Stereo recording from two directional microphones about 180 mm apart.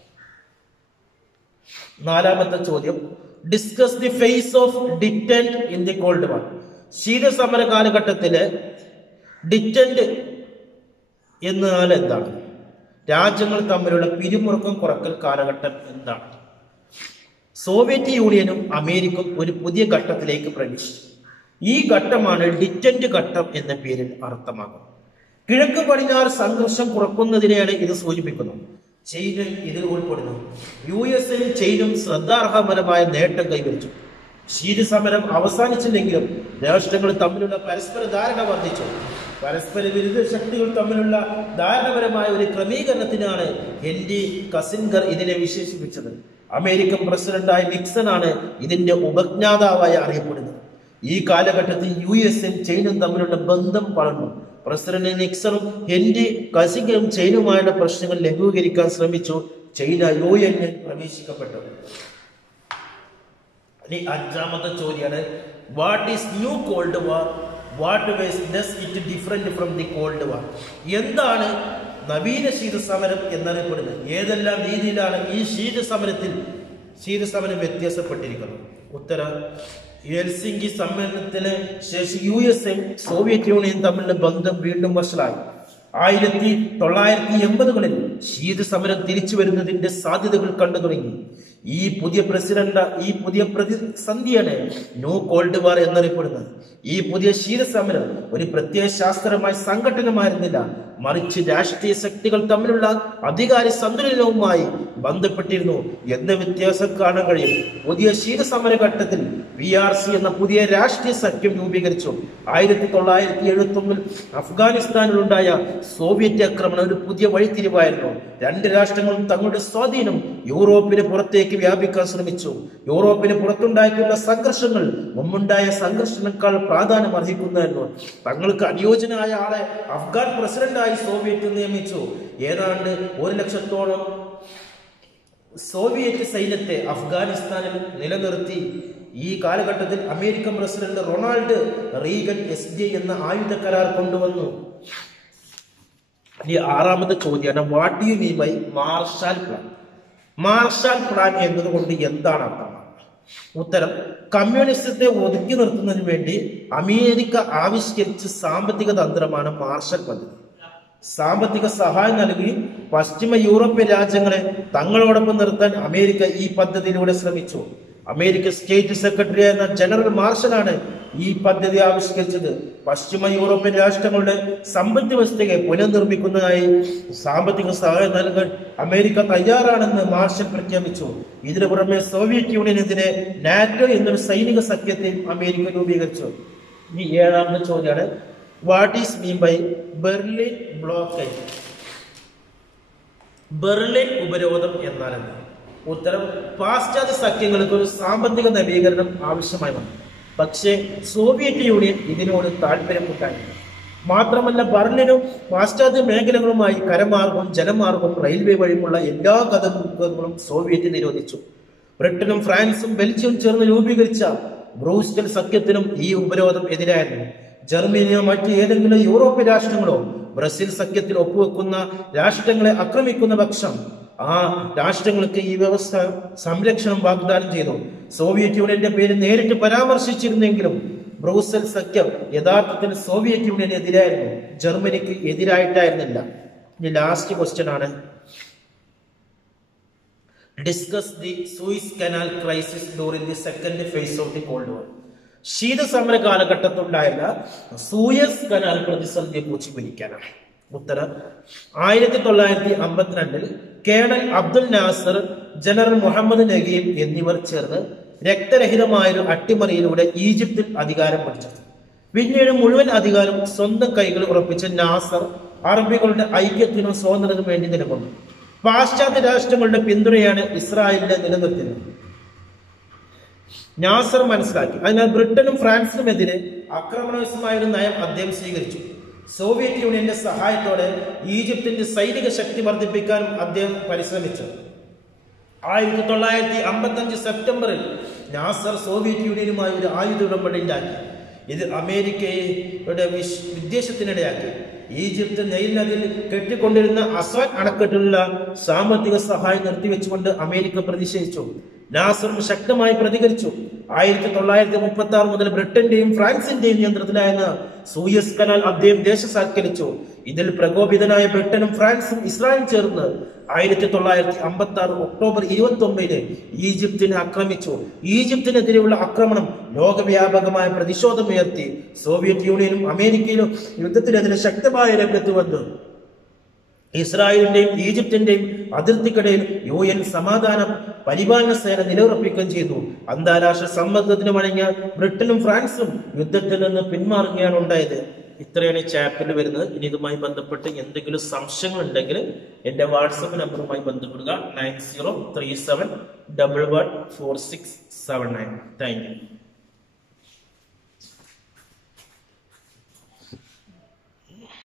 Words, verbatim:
നാലാമത്തെ ചോദ്യം, discuss the face of ഡിറ്റന്റ് in the called വാർ. ശീതസമര കാലഘട്ടത്തില് ഡിറ്റന്റ് എന്നാൽ എന്താണ്? രാജ്യങ്ങൾ തമ്മിലുള്ള പിരിമുറുക്കം കുറക്കൽ കാലഘട്ടം എന്താണ്? സോവിയറ്റ് യൂണിയനും അമേരിക്കയും ഒരു പുതിയ ഘട്ടത്തിലേക്ക് പ്രവേശിച്ചു. ഈ ഘട്ടമാണ് ഡിറ്റന്റ് ഘട്ടം എന്ന പേരിൽ അർത്ഥമാക്കുന്നത്. കിഴക്ക് പടിഞ്ഞാറ് സംഘർഷം കുറക്കുന്നതിനെയാണ് ഇത് സൂചിപ്പിക്കുന്നത്. ചൈന ഇതിൽ ഉൾപ്പെടുന്നു. യു എസ് എയും ചൈനയും ശ്രദ്ധാർഹപരമായ നേട്ടം കൈവരിച്ചു. ശീതസമരം അവസാനിച്ചില്ലെങ്കിലും രാഷ്ട്രങ്ങൾ തമ്മിലുള്ള പരസ്പര ധാരണ വർദ്ധിച്ചു. പരസ്പര വിരുദ്ധ ശക്തികൾ തമ്മിലുള്ള ധാരണപരമായ ഒരു ക്രമീകരണത്തിനാണ് ഹെൻറി കിസിൻജർ ഇതിനെ വിശേഷിപ്പിച്ചത്. അമേരിക്കൻ പ്രസിഡന്റായ നിക്സൺ ആണ് ഇതിന്റെ ഉപജ്ഞാതാവായി അറിയപ്പെടുന്നത്. ഈ കാലഘട്ടത്തിൽ യു എസും ചൈനയും തമ്മിലുള്ള ബന്ധം വളർന്നു. പ്രസിഡന്റ് നിക്സണും ഹെൻറി കിസിൻജറും ചൈനയുമായുള്ള പ്രശ്നങ്ങൾ ലഘൂകരിക്കാൻ ശ്രമിച്ചു. ചൈന യു എന്നിൽ പ്രവേശിക്കപ്പെട്ടു. ഇനി അഞ്ചാമത്തെ ചോദ്യമാണ്, what is new called war? What vase does it different from the called വാർ? എന്താണ് നവീന ശീതസമരം എന്നറിയപ്പെടുന്നത്? ഏതെല്ലാം രീതിയിലാണ് ഈ ശീതസമരത്തിൽ ശീതസമരം വ്യത്യാസപ്പെട്ടിരിക്കുന്നത്? ഉത്തരം, ഹെൽസിങ്കി സമ്മേളനത്തിന് ശേഷം U S A Soviet union തമ്മിലുള്ള ബന്ധം വീണ്ടും വഷളായി. ആയിരത്തി തൊള്ളായിരത്തി എൺപതുകളിൽ ശീതസമരം തിരിച്ചു വരുന്നതിന്റെ സാധ്യതകൾ കണ്ടു തുടങ്ങി. ഈ പുതിയ പ്രസിഡന്റ് ഈ പുതിയ പ്രതിസന്ധിയാണ് ന്യൂ കോൾഡ് വാർ എന്നറിയപ്പെടുന്നത്. ഈ പുതിയ ശീതസമരം ഒരു പ്രത്യയശാസ്ത്രമായ സംഘടനമായിരുന്നില്ല, മറിച്ച് രാഷ്ട്രീയ ശക്തികൾ തമ്മിലുള്ള അധികാര സന്തുലനവുമായി ബന്ധപ്പെട്ടിരുന്നു എന്ന വ്യത്യാസം കാണാൻ കഴിയും. പുതിയ ശീതസമര ഘട്ടത്തിൽ പി ആർ സി എന്ന പുതിയ രാഷ്ട്രീയ സഖ്യം രൂപീകരിച്ചു. ആയിരത്തി തൊള്ളായിരത്തി എഴുപത്തി ഒന്നിൽ അഫ്ഗാനിസ്ഥാനിലുണ്ടായ സോവിയറ്റ് ആക്രമണം ഒരു പുതിയ വഴിത്തിരിവായിരുന്നു. രണ്ട് രാഷ്ട്രങ്ങളും തങ്ങളുടെ സ്വാധീനം യൂറോപ്പിന് പുറത്തേക്ക് വ്യാപിക്കാൻ ശ്രമിച്ചു. യൂറോപ്പിന് പുറത്തുണ്ടായിട്ടുള്ള സംഘർഷങ്ങൾ മുമ്പുണ്ടായ സംഘർഷങ്ങളെക്കാൾ പ്രാധാന്യം അർഹിക്കുന്നതായിരുന്നു. തങ്ങൾക്ക് അനുയോജ്യനായ ആളെ അഫ്ഗാൻ പ്രസിഡന്റായി സോവിയറ്റ് നിയമിച്ചു. ഏതാണ്ട് ഒരു ലക്ഷത്തോളം സോവിയറ്റ് സൈന്യത്തെ അഫ്ഗാനിസ്ഥാനിൽ നിലനിർത്തി. ഈ കാലഘട്ടത്തിൽ American president Ronald Reagan S D എന്ന ആയുധ കരാർ കൊണ്ടുവന്നു. ഈ ആറാമത്തെ ചോദ്യമാണ്, what do you mean by marshal plan? Marshal plan എന്നതുകൊണ്ട് എന്താണ് അർത്ഥം? ഉത്തരം, കമ്മ്യൂണിസത്തെ ഒതുക്കി നിർത്തുന്നതിന് വേണ്ടി അമേരിക്ക ആവിഷ്കരിച്ച സാമ്പത്തിക തന്ത്രമാണ് മാർഷൽ പദ്ധതി. സാമ്പത്തിക സഹായം നൽകി പശ്ചിമ യൂറോപ്യൻ രാജ്യങ്ങളെ തങ്ങളോടൊപ്പം നിർത്താൻ അമേരിക്ക ഈ പദ്ധതിയിലൂടെ ശ്രമിച്ചു. അമേരിക്ക സ്റ്റേറ്റ് സെക്രട്ടറി എന്ന ജനറൽ മാർഷലാണ് ഈ പദ്ധതി ആവിഷ്കരിച്ചത്. പശ്ചിമ യൂറോപ്യൻ രാഷ്ട്രങ്ങളുടെ സമ്പദ് വ്യവസ്ഥയെ പുനർനിർമ്മിക്കുന്നതിനായി സാമ്പത്തിക സഹായം നൽകാൻ അമേരിക്ക തയ്യാറാണെന്ന് മാർഷൽ പ്രഖ്യാപിച്ചു. ഇതിനു പുറമെ സോവിയറ്റ് യൂണിയനെതിരെ നാറ്റോ എന്നൊരു സൈനിക സഖ്യത്തെയും അമേരിക്ക രൂപീകരിച്ചു. ഈ ഏഴാമത്തെ ചോദ്യമാണ്, what is mean by Berlin blockade? Berlin ഉപരോധം എന്നാൽ എന്ത്? ഉത്തരം, പാശ്ചാത്യ സഖ്യങ്ങൾക്ക് ഒരു സാമ്പത്തിക നവീകരണം ആവശ്യമായി വന്നു. പക്ഷേ സോവിയറ്റ് യൂണിയൻ ഇതിനോട് താല്പര്യപ്പെട്ടായിരുന്നു. മാത്രമല്ല ബെർലിനും പാശ്ചാത്യ മേഖലകളുമായി കരമാർഗവും ജലമാർഗവും റെയിൽവേ വഴിയുമുള്ള എല്ലാ ഗതാഗതങ്ങളും സോവിയറ്റ് നിരോധിച്ചു. ബ്രിട്ടനും ഫ്രാൻസും ബെൽജിയവും ചേർന്ന് രൂപീകരിച്ച ബ്രൂസ്റ്റൽ സഖ്യത്തിനും ഈ ഉപരോധം എതിരായിരുന്നു. ജർമ്മനിയോ മറ്റ് ഏതെങ്കിലും യൂറോപ്യൻ രാഷ്ട്രങ്ങളോ ബ്രസീൽ സഖ്യത്തിൽ ഒപ്പുവെക്കുന്ന രാഷ്ട്രങ്ങളെ ആക്രമിക്കുന്ന പക്ഷം ആ രാഷ്ട്രങ്ങൾക്ക് ഈ വ്യവസ്ഥ സംരക്ഷണം വാഗ്ദാനം ചെയ്തു. സോവിയറ്റ് യൂണിയന്റെ പേര് നേരിട്ട് പരാമർശിച്ചിരുന്നെങ്കിലും ബ്രൂസൽ സഖ്യം യഥാർത്ഥത്തിൽ സോവിയറ്റ് യൂണിയന് എതിരായിരുന്നു, ജർമ്മനിക്ക് എതിരായിട്ടായിരുന്നില്ല. ഇനി ലാസ്റ്റ് ക്വസ്റ്റ്യൻ ആണ്, discuss the Suess canal crisis during the second phase of the called war. ശീതസമര കാലഘട്ടത്തിലുണ്ടായ Suez canal പ്രതിസന്ധിയെ കുറിച്ച് വിവരിക്കാനാണ്. ഉത്തരം, ആയിരത്തി തൊള്ളായിരത്തി അമ്പത്തിരണ്ടിൽ കേണൽ അബ്ദുൽ നാസർ, ജനറൽ മുഹമ്മദ് നഗീബ് എന്നിവർ ചേർന്ന് രക്തരഹിതമായൊരു അട്ടിമറിയിലൂടെ ഈജിപ്തിൽ അധികാരം പിടിച്ചു. പിന്നീട് മുഴുവൻ അധികാരം സ്വന്തം കൈകൾ ഉറപ്പിച്ച നാസർ അറബികളുടെ ഐക്യത്തിനും സ്വാതന്ത്ര്യത്തിനും വേണ്ടി നിലകൊണ്ടു. പാശ്ചാത്യ രാഷ്ട്രങ്ങളുടെ പിന്തുണയാണ് ഇസ്രായേലിനെ നിലനിർത്തിയത് നാസർ മനസ്സിലാക്കി. അതിനാൽ ബ്രിട്ടനും ഫ്രാൻസിനുമെതിരെ ആക്രമണോത്സുകമായ ഒരു നയം അദ്ദേഹം സ്വീകരിച്ചു. സോവിയറ്റ് യൂണിയന്റെ സഹായത്തോടെ ഈജിപ്തിന്റെ സൈനിക ശക്തി വർദ്ധിപ്പിക്കാനും അദ്ദേഹം പരിശ്രമിച്ചു. ആയിരത്തി തൊള്ളായിരത്തി അമ്പത്തി അഞ്ച് സെപ്റ്റംബറിൽ നാസർ സോവിയറ്റ് യൂണിയനുമായി ഒരു ആയുധ ഉടമ്പടി ഉണ്ടാക്കി. ഇത് അമേരിക്കയുടെ വിദ്വേഷത്തിനിടയാക്കി. ഈജിപ്ത് നൈൽ നദിയിൽ കെട്ടിക്കൊണ്ടിരുന്ന അസ്വാൻ അണക്കെട്ടിലുള്ള സാമ്പത്തിക സഹായം നിർത്തിവെച്ചുകൊണ്ട് അമേരിക്ക പ്രതിഷേധിച്ചു. നാസർ ശക്തമായി പ്രതികരിച്ചു. ആയിരത്തി തൊള്ളായിരത്തി മുപ്പത്തി ആറ് മുതൽ ബ്രിട്ടന്റെയും ഫ്രാൻസിന്റെയും നിയന്ത്രണത്തിലായിരുന്ന സൂയസ് കനാൽ അദ്ദേഹം ദേശസാൽക്കരിച്ചു. ഇതിൽ പ്രകോപിതനായ ബ്രിട്ടനും ഫ്രാൻസും ഇസ്രായേലും ചേർന്ന് ആയിരത്തി തൊള്ളായിരത്തി അമ്പത്തി ആറ് ഒക്ടോബർ ഇരുപത്തി ഒമ്പതിന് ഈജിപ്തിനെ ആക്രമിച്ചു. ഈജിപ്തിനെതിരെയുള്ള ആക്രമണം ലോകവ്യാപകമായ പ്രതിഷേധമുയർത്തി. സോവിയറ്റ് യൂണിയനും അമേരിക്കയിലും യുദ്ധത്തിനെതിരെ ശക്തമായ രംഗത്ത് വന്നു. ഇസ്രായേലിന്റെയും ഈജിപ്തിന്റെയും അതിർത്തിക്കിടയിൽ യു എൻ സമാധാന പരിപാലന സേന നിലയുറപ്പിക്കുകയും ചെയ്തു. അന്താരാഷ്ട്ര സമ്മർദ്ദത്തിന് വഴങ്ങിയ ബ്രിട്ടനും ഫ്രാൻസും യുദ്ധത്തിൽ നിന്ന് പിന്മാറുകയാണ് ഉണ്ടായത്. ഇത്രയാണ് ചാപ്റ്ററിൽ വരുന്നത്. ഇനി ഇതുമായി ബന്ധപ്പെട്ട് എന്തെങ്കിലും സംശയങ്ങൾ ഉണ്ടെങ്കിൽ എന്റെ വാട്സപ്പ് നമ്പറുമായി ബന്ധപ്പെടുക. Nine zero three seven double one four six seven nine. Thank you.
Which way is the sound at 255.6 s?
15° left (ahead or behind).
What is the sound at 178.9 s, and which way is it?
A man's voice, 10° left (ahead or behind).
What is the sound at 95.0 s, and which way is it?
A man's voice, centre (ahead or behind).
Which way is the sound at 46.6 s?
15° left (ahead or behind).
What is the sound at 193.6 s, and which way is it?
A man's voice, centre (ahead or behind).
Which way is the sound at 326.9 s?
5° left (ahead or behind).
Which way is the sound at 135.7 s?
15° left (ahead or behind).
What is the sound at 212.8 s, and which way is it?
A man's voice, 5° left (ahead or behind).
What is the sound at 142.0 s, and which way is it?
A man's voice, 15° left (ahead or behind).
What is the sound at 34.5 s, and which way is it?
A man's voice, 10° left (ahead or behind).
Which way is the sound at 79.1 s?
Centre (ahead or behind).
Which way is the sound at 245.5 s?
Centre (ahead or behind).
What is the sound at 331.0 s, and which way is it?
A man's voice, 20° left (ahead or behind).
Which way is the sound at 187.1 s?
5° right (ahead or behind).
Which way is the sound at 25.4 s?
10° left (ahead or behind).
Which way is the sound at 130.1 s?
15° left (ahead or behind).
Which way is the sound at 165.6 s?
10° left (ahead or behind).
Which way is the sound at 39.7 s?
10° left (ahead or behind).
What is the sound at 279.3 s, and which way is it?
A man's voice, 15° left (ahead or behind).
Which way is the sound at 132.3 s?
15° left (ahead or behind).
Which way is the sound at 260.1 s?
10° left (ahead or behind).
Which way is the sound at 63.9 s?
10° left (ahead or behind).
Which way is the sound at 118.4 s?
15° left (ahead or behind).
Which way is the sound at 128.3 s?
5° left (ahead or behind).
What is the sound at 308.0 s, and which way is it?
A man's voice, 15° left (ahead or behind).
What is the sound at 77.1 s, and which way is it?
A man's voice, centre (ahead or behind).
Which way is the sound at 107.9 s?
10° left (ahead or behind).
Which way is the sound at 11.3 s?
Centre (ahead or behind).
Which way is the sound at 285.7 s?
5° left (ahead or behind).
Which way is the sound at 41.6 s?
10° left (ahead or behind).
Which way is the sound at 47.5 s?
10° left (ahead or behind).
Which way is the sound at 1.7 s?
10° left (ahead or behind).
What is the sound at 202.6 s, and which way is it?
A man's voice, 15° left (ahead or behind).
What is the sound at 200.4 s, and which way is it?
A man's voice, centre (ahead or behind).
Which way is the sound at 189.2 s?
Centre (ahead or behind).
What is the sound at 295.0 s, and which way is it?
A man's voice, 15° left (ahead or behind).